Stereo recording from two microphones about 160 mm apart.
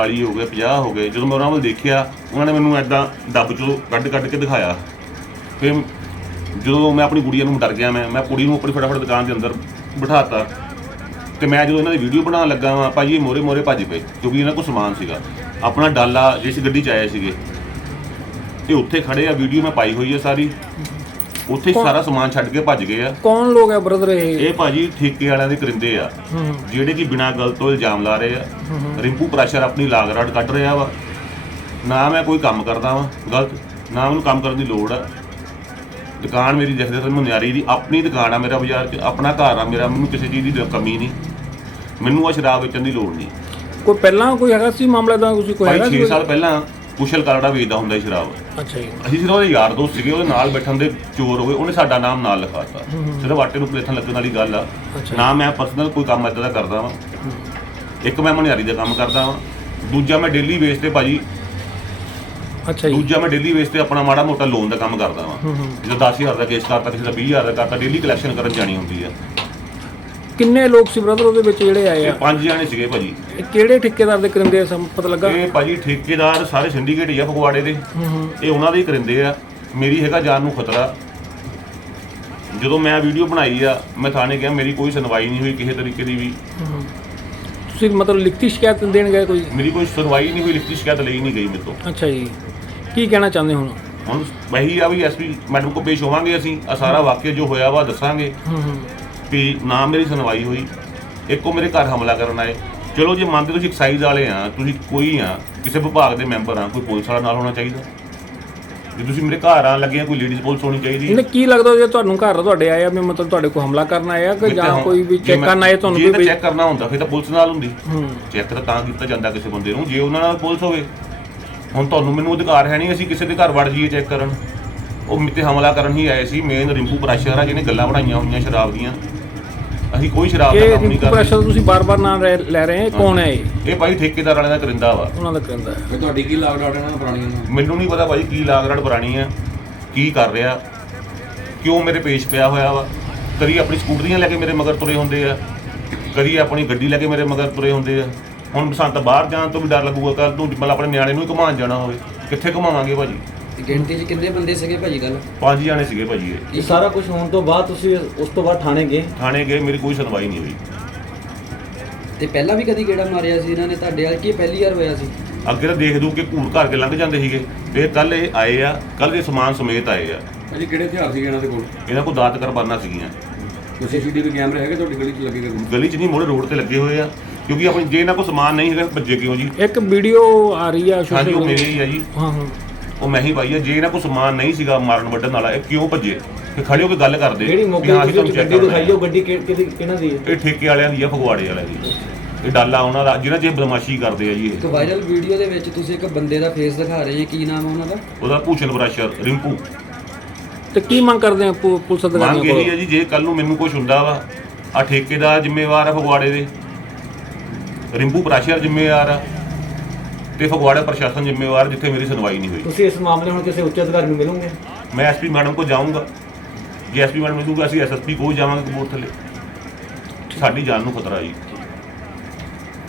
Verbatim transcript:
ਆਰੀ ਹੋ ਗਏ ਪੰਜਾਹ ਹੋ ਗਏ। ਜਦੋਂ ਮੈਂ ਉਹਨਾਂ ਵੱਲ ਦੇਖਿਆ ਉਹਨਾਂ ਨੇ ਮੈਨੂੰ ਇੱਦਾਂ ਡੱਬ 'ਚੋਂ ਕੱਢ ਕੱਢ ਕੇ ਦਿਖਾਇਆ। ਫਿਰ ਜਦੋਂ ਮੈਂ ਆਪਣੀ ਗੁੜੀਆ ਨੂੰ ਡਰ ਗਿਆ, ਮੈਂ ਮੈਂ ਕੁੜੀ ਨੂੰ ਆਪਣੀ ਫਟਾਫਟ ਦੁਕਾਨ ਦੇ ਅੰਦਰ ਬਿਠਾਤਾ ਅਤੇ ਮੈਂ ਜਦੋਂ ਇਹਨਾਂ ਦੀ ਵੀਡੀਓ ਬਣਾਉਣ ਲੱਗਾ ਵਾਂ ਭਾਅ ਜੀ ਇਹ ਮੋਹਰੇ ਮੋਹਰੇ ਭੱਜ ਪਏ, ਕਿਉਂਕਿ ਇਹਨਾਂ ਕੋਲ ਸਮਾਨ ਸੀਗਾ। ਆਪਣਾ ਡਾਲਾ ਜਿਸ ਗੱਡੀ 'ਚ ਆਏ ਸੀਗੇ ਇਹ ਉੱਥੇ ਖੜੇ ਆ, ਵੀਡੀਓ ਮੈਂ ਪਾਈ ਹੋਈ ਹੈ ਸਾਰੀ। ਉੱਥੇ ਸਾਰਾ ਸਮਾਨ ਛੱਡ ਕੇ ਭੱਜ ਗਏ ਆ। ਕੌਣ ਲੋਕ ਆ ਬ੍ਰਦਰ ਇਹ? ਇਹ ਭਾਜੀ ਠੇਕੇ ਵਾਲਿਆਂ ਦੇ ਕਰਿੰਦੇ ਆ, ਜਿਹੜੇ ਕਿ ਬਿਨਾਂ ਗੱਲ ਤੋਂ ਇਲਜ਼ਾਮ ਲਾ ਰਹੇ ਆ। ਰਿੰਪੂ ਪ੍ਰੈਸ਼ਰ ਆਪਣੀ ਲਾਗ ਰਾਡ ਕੱਢ ਰਿਹਾ ਵਾ। ਨਾ ਮੈਂ ਕੋਈ ਕੰਮ ਕਰਦਾ ਵਾਂ ਗਲਤ, ਨਾ ਮੈਨੂੰ ਕੰਮ ਕਰਨ ਦੀ ਲੋੜ ਆ। ਦੁਕਾਨ ਮੇਰੀ ਦੇਖਦੇ ਤੁਹਾਨੂੰ ਨਿਆਰੀ ਦੀ ਆਪਣੀ ਦੁਕਾਨ ਆ, ਮੇਰਾ ਬਾਜ਼ਾਰ 'ਚ ਆਪਣਾ ਘਰ ਆ ਮੇਰਾ, ਮੈਨੂੰ ਕਿਸੇ ਚੀਜ਼ ਦੀ ਕਮੀ ਨਹੀਂ, ਮੈਨੂੰ ਆ ਸ਼ਰਾਬ ਵੇਚਣ ਦੀ ਲੋੜ ਨਹੀਂ। ਕੋਈ ਪਹਿਲਾਂ ਕੋਈ ਹੈਗਾ ਸੀ ਮਾਮਲਾ ਦਾ? ਤੁਸੀਂ ਕੋਈ ਹੈਗਾ? ਛੇ ਸਾਲ ਪਹਿਲਾਂ ਕੁਸ਼ਲ ਕਾਲੜਾ ਵੇਚਦਾ ਹੁੰਦਾ ਸੀ ਸ਼ਰਾਬ। ਅੱਛਾ ਜੀ। ਅਸੀਂ ਸਿਰਫ ਉਹਦੇ ਯਾਰ ਦੋਸਤ ਸੀਗੇ, ਉਹਦੇ ਨਾਲ ਬੈਠਣ ਦੇ ਚੋਰ ਹੋ ਗਏ, ਉਹਨੇ ਸਾਡਾ ਨਾਮ ਨਾਲ ਲਿਖਾਤਾ। ਸਿਰਫ ਆਟੇ ਨੂੰ ਪਲੇਥਣ ਲੱਗਣ ਵਾਲੀ ਗੱਲ ਆ। ਨਾ ਮੈਂ ਪਰਸਨਲ ਕੋਈ ਕੰਮ ਇੱਦਾਂ ਦਾ ਕਰਦਾ ਵਾਂ। ਇੱਕ ਮੈਂ ਮਨਿਆਰੀ ਦਾ ਕੰਮ ਕਰਦਾ ਵਾਂ, ਦੂਜਾ ਮੈਂ ਡੇਲੀ ਵੇਸ ਤੇ ਭਾਜੀ ਅੱਛਾ ਜੀ ਦੂਜਾ ਮੈਂ ਡੇਲੀ ਵੇਸ ਤੇ ਆਪਣਾ ਮਾੜਾ ਮੋਟਾ ਲੋਨ ਦਾ ਕੰਮ ਕਰਦਾ ਵਾਂ। ਜਦੋਂ ਦਸ ਹਜ਼ਾਰ ਦਾ ਕੇਸ ਕਰਤਾ, ਕਿਸੇ ਦਾ ਵੀਹ ਹਜ਼ਾਰ ਦਾ ਕਰਤਾ, ਡੇਲੀ ਕਲੈਕਸ਼ਨ ਕਰਨ ਜਾਣੀ ਹੁੰਦੀ ਆ। ਕਿੰਨੇ ਲੋਕ ਸੀ ਬ੍ਰਦਰ ਉਹਦੇ ਵਿੱਚ ਜਿਹੜੇ ਆਏ ਆ? ਪੰਜ ਜਾਣੇ ਸੀਗੇ ਭਾਜੀ। ਇਹ ਕਿਹੜੇ ਠੇਕੇਦਾਰ ਦੇ ਕਰਿੰਦੇ ਆ ਪਤਾ ਲੱਗਾ? ਇਹ ਭਾਜੀ ਠੇਕੇਦਾਰ ਸਾਰੇ ਸਿੰਡੀਕੇਟ ਹੀ ਆ ਫਗਵਾੜੇ ਦੇ, ਇਹ ਉਹਨਾਂ ਦੇ ਹੀ ਕਰਿੰਦੇ ਆ। ਮੇਰੀ ਹੈਗਾ ਜਾਨ ਨੂੰ ਖਤਰਾ। ਜਦੋਂ ਮੈਂ ਵੀਡੀਓ ਬਣਾਈ ਆ ਮੈਂ ਥਾਣੇ ਗਿਆ, ਮੇਰੀ ਕੋਈ ਸੁਣਵਾਈ ਨਹੀਂ ਹੋਈ ਕਿਸੇ ਤਰੀਕੇ ਦੀ ਵੀ। ਤੁਸੀਂ ਮਤਲਬ ਲਿਖਤੀ ਸ਼ਿਕਾਇਤ ਦੇਣ ਗਏ? ਕੋਈ ਮੇਰੀ ਕੋਈ ਸੁਣਵਾਈ ਨਹੀਂ ਹੋਈ, ਲਿਖਤੀ ਸ਼ਿਕਾਇਤ ਲਈ ਨਹੀਂ ਗਈ ਮੇਰੇ ਤੋਂ। ਅੱਛਾ ਜੀ। ਕੀ ਕਹਿਣਾ ਚਾਹੁੰਦੇ ਹੁਣ? ਹੁਣ ਇਹੀ ਆ ਵੀ ਐਸ ਪੀ ਮੈਡਮ ਕੋਲ ਪੇਸ਼ ਹੋਵਾਂਗੇ, ਅਸੀਂ ਆ ਸਾਰਾ ਵਾਕਿਆ ਜੋ ਹੋਇਆ ਵਾ ਦੱਸਾਂਗੇ ਵੀ ਨਾ ਮੇਰੀ ਸੁਣਵਾਈ ਹੋਈ। ਇੱਕੋ ਮੇਰੇ ਘਰ ਹਮਲਾ ਕਰਨ ਆਏ। ਚਲੋ ਜੇ ਮੰਨਦੇ ਤੁਸੀਂ ਐਕਸਾਈਜ਼ ਵਾਲੇ ਆ, ਤੁਸੀਂ ਕੋਈ ਆ ਕਿਸੇ ਵਿਭਾਗ ਦੇ ਮੈਂਬਰ ਆ, ਕੋਈ ਪੁਲਿਸ ਵਾਲਾ ਨਾਲ ਹੋਣਾ ਚਾਹੀਦਾ। ਜੇ ਤੁਸੀਂ ਮੇਰੇ ਘਰ ਆ ਲੱਗੇ ਕੋਈ ਲੇਡੀਜ਼ ਪੁਲਿਸ ਹੋਣੀ ਚਾਹੀਦੀ ਹੈ। ਕੀ ਲੱਗਦਾ ਜੇ ਤੁਹਾਨੂੰ ਘਰ ਤੁਹਾਡੇ ਆਇਆ ਵੀ ਮਤਲਬ ਤੁਹਾਡੇ ਕੋਲ ਹਮਲਾ ਕਰਨ ਆਇਆ ਕਿ ਜਾਂ ਕੋਈ ਵੀ ਚੈੱਕ ਕਰਨ ਆਏ? ਤੁਹਾਨੂੰ ਜੇ ਚੈੱਕ ਕਰਨਾ ਹੁੰਦਾ ਫਿਰ ਤਾਂ ਪੁਲਿਸ ਨਾਲ ਹੁੰਦੀ। ਚੈੱਕ ਤਾਂ ਤਾਂ ਕੀਤਾ ਜਾਂਦਾ ਕਿਸੇ ਬੰਦੇ ਨੂੰ ਜੇ ਉਹਨਾਂ ਨਾਲ ਪੁਲਿਸ ਹੋਵੇ। ਹੁਣ ਤੁਹਾਨੂੰ ਮੈਨੂੰ ਅਧਿਕਾਰ ਹੈ ਨਹੀਂ ਅਸੀਂ ਕਿਸੇ ਦੇ ਘਰ ਵੜ ਜਾਈਏ ਚੈੱਕ ਕਰਨ। ਉਹ ਮੇਰੇ 'ਤੇ ਹਮਲਾ ਕਰਨ ਹੀ ਆਏ ਸੀ। ਮੇਨ ਰਿੰਪੂ ਪ੍ਰੈਸ਼ਰ ਆ ਜਿਹਨੇ ਗੱਲਾਂ ਬਣਾਈਆਂ ਹੋਈਆਂ ਸ਼ਰਾਬ ਦੀਆਂ। ਅਸੀਂ ਕੋਈ ਸ਼ਰਾਬ ਦਾ ਕੰਮ ਨਹੀਂ ਕਰਦੇ। ਪ੍ਰੈਸ਼ਰ ਤੁਸੀਂ ਬਾਰ-ਬਾਰ ਨਾਮ ਲੈ ਰਹੇ ਹੋ, ਕੌਣ ਹੈ ਇਹ? ਇਹ ਭਾਈ ਠੇਕੇਦਾਰ ਵਾਲਿਆਂ ਦਾ ਕਰਿੰਦਾ ਵਾ। ਉਹਨਾਂ ਦਾ ਕਰਿੰਦਾ ਹੈ। ਤੁਹਾਡੀ ਕੀ ਲਾਗ ਰਾੜ ਇਹਨਾਂ ਪੁਰਾਣੀ? ਮੈਨੂੰ ਨਹੀਂ ਪਤਾ ਭਾਈ ਕੀ ਲਾਗ ਰਾੜ ਪੁਰਾਣੀ ਆ, ਕੀ ਕਰ ਰਿਹਾ, ਕਿਉਂ ਮੇਰੇ ਪੇਸ਼ ਪਿਆ ਹੋਇਆ ਵਾ। ਕਦੀ ਆਪਣੀ ਸਕੂਟਰੀਆਂ ਲੈ ਕੇ ਮੇਰੇ ਮਗਰ ਤੁਰੇ ਹੁੰਦੇ ਆ, ਕਦੀ ਆਪਣੀ ਗੱਡੀ ਲੈ ਕੇ ਮੇਰੇ ਮਗਰ ਤੁਰੇ ਹੁੰਦੇ ਆ। ਹੁਣ ਬਸੰਤ ਬਾਹਰ ਜਾਣ ਤੋਂ ਵੀ ਡਰ ਲੱਗੂਗਾ, ਕੱਲ੍ਹ ਤੂੰ ਮਤਲਬ ਆਪਣੇ ਨਿਆਣੇ ਨੂੰ ਹੀ ਘੁਮਾਉਣ ਜਾਣਾ ਹੋਵੇ, ਕਿੱਥੇ ਘੁਮਾਵਾਂਗੇ ਭਾਜੀ? ਗਿਣਤੀ 'ਚ ਕਿੰਨੇ ਬੰਦੇ ਸੀਗੇ ਭਾਜੀ? ਗੱਲ ਪੰਜ ਜਾਣੇ ਸੀਗੇ ਭਾਜੀ। ਇਹ ਸਾਰਾ ਕੁਝ ਹੋਣ ਤੋਂ ਬਾਅਦ ਤੁਸੀਂ ਉਸ ਤੋਂ ਬਾਅਦ ਥਾਣੇ ਗਏ? ਥਾਣੇ ਗਏ, ਮੇਰੀ ਕੋਈ ਸੁਣਵਾਈ ਨਹੀਂ ਹੋਈ। ਤੇ ਪਹਿਲਾਂ ਵੀ ਕਦੀ ਗੇੜਾ ਮਾਰਿਆ ਸੀ ਇਹਨਾਂ ਨੇ ਤੁਹਾਡੇ ਵਾਲ? ਕੀ ਪਹਿਲੀ ਵਾਰ ਹੋਇਆ ਸੀ? ਅੱਗੇ ਤਾਂ ਦੇਖ ਦੂ ਕਿ ਘੂਰ ਘਰ ਕੇ ਲੰਘ ਜਾਂਦੇ ਸੀਗੇ। ਫਿਰ ਕੱਲ੍ਹ ਇਹ ਆਏ ਆ, ਕੱਲ੍ਹ ਦੇ ਸਮਾਨ ਸਮੇਤ ਆਏ ਆ। ਭਾਜੀ ਕਿਹੜੇ ਹਥਿਆਰ ਸੀਗੇ ਇਹਨਾਂ ਦੇ ਕੋਲ? ਇਹਨਾਂ ਕੋਲ ਦਾਤ ਕਿਰਪਾਨਾਂ ਸੀਗੀਆਂ। ਕੋਈ ਸੀ ਸੀ ਟੀ ਵੀ ਕੈਮਰੇ ਹੈਗੇ ਤੁਹਾਡੀ ਗਲੀ 'ਚ ਲੱਗੇ? ਗਲੀ 'ਚ ਨਹੀਂ, ਮੋੜੇ ਰੋਡ 'ਤੇ ਲੱਗੇ ਹੋਏ ਆ। ਕਿਉਂਕਿ ਆਪਣੀ ਜੇ ਇਹਨਾਂ ਕੋਲ ਸਮਾਨ ਨਹੀਂ ਹੈਗਾ ਭੱਜੇ ਕਿਉਂ ਜੀ? ਇੱਕ ਵੀਡੀਓ ਆ ਰਹੀ ਆ ਹਾਂਜੀ, ਉਹ ਮੇਰੀ ਹੀ ਆ ਜੀ। ਹਾਂ ਹਾਂ, ਉਹ ਮੈਂ ਹੀ ਪਾਈ ਆ। ਜੇ ਇਹਨਾਂ ਕੋਲ ਸਮਾਨ ਨਹੀਂ ਸੀਗਾ ਮਾਰਨ ਵੱਢਣ ਵਾਲਾ, ਇਹ ਕਿਉਂ ਭੱਜੇ? ਫਿਰ ਖੜੇ ਹੋ ਕੇ ਗੱਲ ਕਰਦੇ। ਜਿਹੜੀ ਮੌਕੇ ਤੇ ਗੱਡੀ ਦਿਖਾਈ ਉਹ ਗੱਡੀ ਕਿਹਨਾਂ ਦੀ ਹੈ? ਇਹ ਠੇਕੇ ਵਾਲਿਆਂ ਦੀ ਆ, ਫਗਵਾੜੇ ਵਾਲਿਆਂ ਦੀ। ਇਹ ਡਾਲਾ ਉਹਨਾਂ ਦਾ ਜਿਹਨਾਂ 'ਚ ਬਦਮਾਸ਼ੀ ਕਰਦੇ ਆ ਜੀ। ਇੱਕ ਵਾਇਰਲ ਵੀਡੀਓ ਦੇ ਵਿੱਚ ਤੁਸੀਂ ਇੱਕ ਬੰਦੇ ਦਾ ਫੇਸ ਦਿਖਾ ਰਹੇ, ਕੀ ਨਾਮ ਹੈ ਉਹਨਾਂ ਦਾ? ਉਹਦਾ ਭੂਸ਼ਣ ਪ੍ਰੈਸ਼ਰ, ਰਿੰਪੂ। ਤੇ ਕੀ ਮੰਗ ਕਰਦੇ ਆ ਪੁਲਿਸ ਅਧਿਕਾਰੀਆਂ ਕੋਲ? ਮੰਗ ਇਹੀ ਹੈ ਜੀ, ਜੇ ਕੱਲ੍ਹ ਨੂੰ ਮੈਨੂੰ ਕੁਛ ਹੁੰਦਾ ਵਾ, ਆ ਠੇਕੇਦਾਰ ਜ਼ਿੰਮੇਵਾਰ ਆ ਫਗਵਾੜੇ ਦੇ, ਰਿੰਪੂ ਪ੍ਰੈਸ਼ਰ ਜ਼ਿੰਮੇਵਾਰ ਆ, ਤੇ ਫਗਵਾੜਾ ਪ੍ਰਸ਼ਾਸਨ ਜ਼ਿੰਮੇਵਾਰ ਜਿੱਥੇ ਮੇਰੀ ਸੁਣਵਾਈ ਨਹੀਂ ਹੋਈ। ਤੁਸੀਂ ਇਸ ਮਾਮਲੇ ਹੁਣ ਕਿਸੇ ਉੱਚ ਅਧਿਕਾਰੀ ਨੂੰ ਮਿਲੋਗੇ? ਮੈਂ ਐਸ ਪੀ ਮੈਡਮ ਕੋਲ ਜਾਊਂਗਾ। ਜੇ ਐਸ ਪੀ ਮੈਡਮ ਮਿਲੂਗਾ ਅਸੀਂ ਐਸ ਐਸ ਪੀ ਕੋਲ ਜਾਵਾਂਗੇ ਕਪੂਰਥਲੇ। ਸਾਡੀ ਜਾਨ ਨੂੰ ਖਤਰਾ ਜੀ।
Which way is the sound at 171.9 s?
Centre (ahead or behind).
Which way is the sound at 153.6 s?
75° left (ahead or behind).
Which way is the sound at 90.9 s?
5° left (ahead or behind).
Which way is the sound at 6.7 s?
5° left (ahead or behind).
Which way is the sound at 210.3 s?
5° left (ahead or behind).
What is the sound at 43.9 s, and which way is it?
Speech, centre (ahead or behind).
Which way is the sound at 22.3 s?
Centre (ahead or behind).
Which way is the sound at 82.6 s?
5° left (ahead or behind).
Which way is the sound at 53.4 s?
Centre (ahead or behind).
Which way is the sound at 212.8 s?
40° left (ahead or behind).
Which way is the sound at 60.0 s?
15° left (ahead or behind).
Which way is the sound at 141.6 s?
15° left (ahead or behind).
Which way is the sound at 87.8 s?
5° left (ahead or behind).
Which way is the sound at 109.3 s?
5° left (ahead or behind).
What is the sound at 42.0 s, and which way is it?
Speech, 5° left (ahead or behind).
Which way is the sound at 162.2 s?
75° left (ahead or behind).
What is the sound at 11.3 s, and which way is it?
Speech, 5° left (ahead or behind).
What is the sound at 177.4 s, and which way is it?
A man's voice, 10° left (ahead or behind).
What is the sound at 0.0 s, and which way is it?
Speech, centre (ahead or behind).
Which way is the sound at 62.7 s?
5° left (ahead or behind).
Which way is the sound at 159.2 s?
5° left (ahead or behind).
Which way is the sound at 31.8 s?
Centre (ahead or behind).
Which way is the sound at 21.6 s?
Centre (ahead or behind).